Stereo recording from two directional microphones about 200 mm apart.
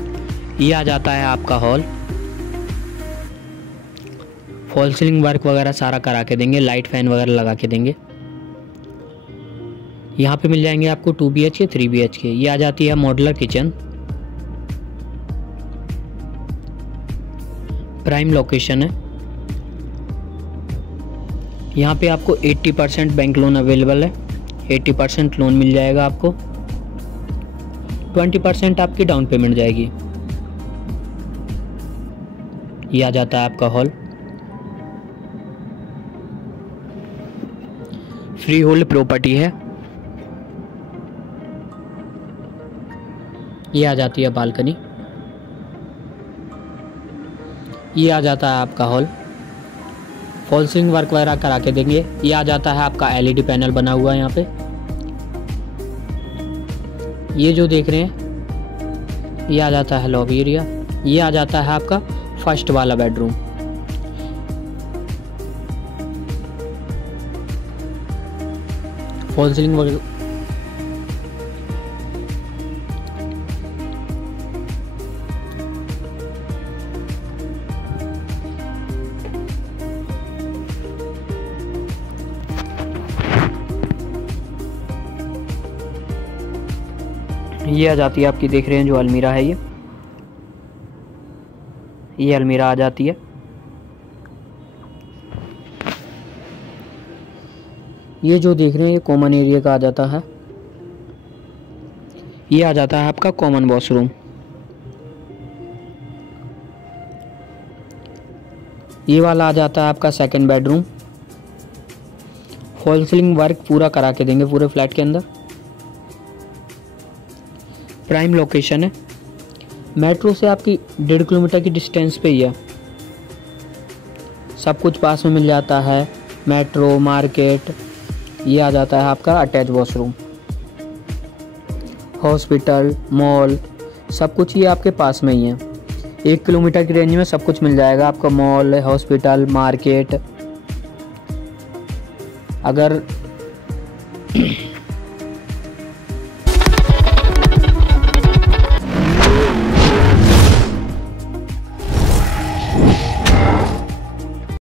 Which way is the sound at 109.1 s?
25° left (ahead or behind).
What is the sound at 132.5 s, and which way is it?
Speech, 15° left (ahead or behind).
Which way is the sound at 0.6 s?
35° left (ahead or behind).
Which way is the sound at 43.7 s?
25° left (ahead or behind).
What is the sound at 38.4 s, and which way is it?
A man's voice, 35° left (ahead or behind).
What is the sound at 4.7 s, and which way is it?
A man's voice, 35° left (ahead or behind).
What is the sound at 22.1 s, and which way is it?
A man's voice, 30° left (ahead or behind).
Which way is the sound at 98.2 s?
20° left (ahead or behind).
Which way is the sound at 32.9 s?
30° left (ahead or behind).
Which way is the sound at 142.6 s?
25° left (ahead or behind).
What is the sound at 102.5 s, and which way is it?
A man's voice, 35° left (ahead or behind).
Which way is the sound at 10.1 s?
30° left (ahead or behind).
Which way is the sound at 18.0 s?
35° left (ahead or behind).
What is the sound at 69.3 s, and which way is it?
Speech, 20° left (ahead or behind).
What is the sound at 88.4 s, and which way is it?
Speech, centre (ahead or behind).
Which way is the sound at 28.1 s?
30° left (ahead or behind).